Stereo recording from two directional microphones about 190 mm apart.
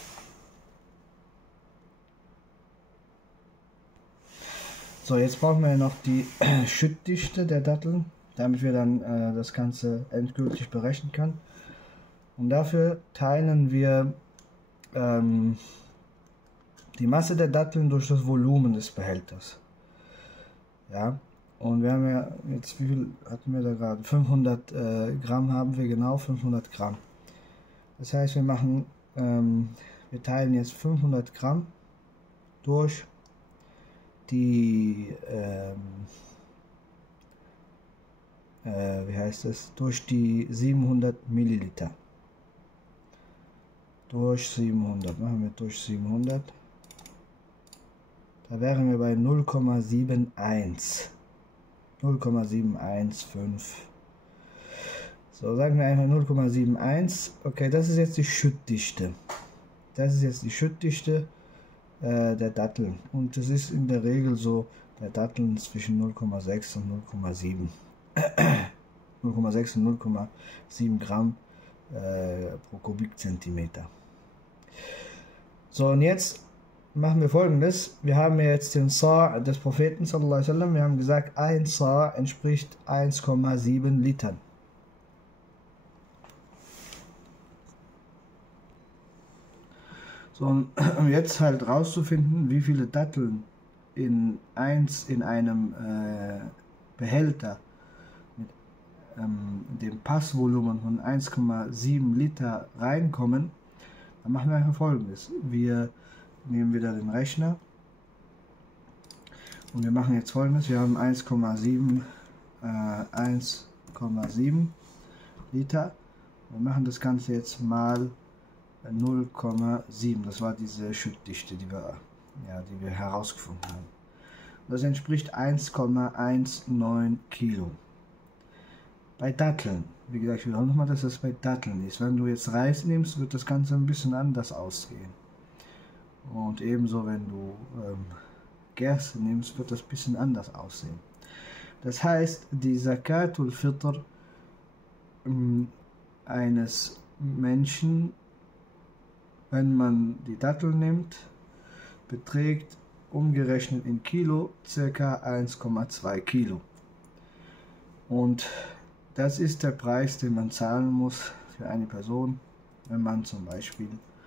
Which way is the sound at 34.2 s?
45° left (ahead or behind).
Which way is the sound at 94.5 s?
10° left (ahead or behind).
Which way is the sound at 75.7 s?
40° left (ahead or behind).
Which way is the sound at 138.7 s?
10° left (ahead or behind).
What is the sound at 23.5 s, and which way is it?
Speech, 30° left (ahead or behind).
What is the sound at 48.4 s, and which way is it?
Speech, 40° left (ahead or behind).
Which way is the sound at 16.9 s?
35° left (ahead or behind).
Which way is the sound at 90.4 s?
10° left (ahead or behind).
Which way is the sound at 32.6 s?
40° left (ahead or behind).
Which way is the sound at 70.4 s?
40° left (ahead or behind).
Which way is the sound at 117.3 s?
5° left (ahead or behind).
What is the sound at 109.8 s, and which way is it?
Speech, 5° left (ahead or behind).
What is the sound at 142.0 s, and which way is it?
Speech, 10° left (ahead or behind).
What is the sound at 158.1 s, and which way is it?
Speech, 10° left (ahead or behind).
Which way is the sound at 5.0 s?
35° left (ahead or behind).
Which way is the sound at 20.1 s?
35° left (ahead or behind).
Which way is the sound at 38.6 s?
45° left (ahead or behind).